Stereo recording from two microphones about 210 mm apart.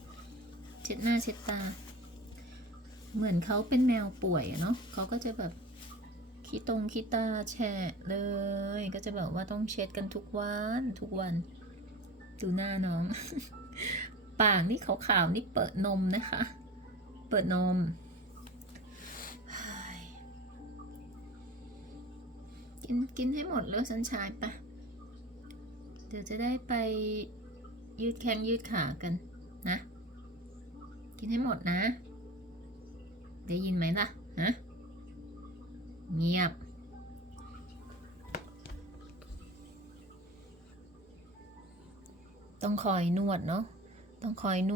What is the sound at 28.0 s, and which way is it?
Speech, 35° right (ahead or behind).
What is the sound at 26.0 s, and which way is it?
Speech, 35° right (ahead or behind).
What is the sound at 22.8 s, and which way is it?
Speech, 40° right (ahead or behind).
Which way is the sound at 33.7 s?
40° right (ahead or behind).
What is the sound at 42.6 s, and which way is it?
Speech, 30° right (ahead or behind).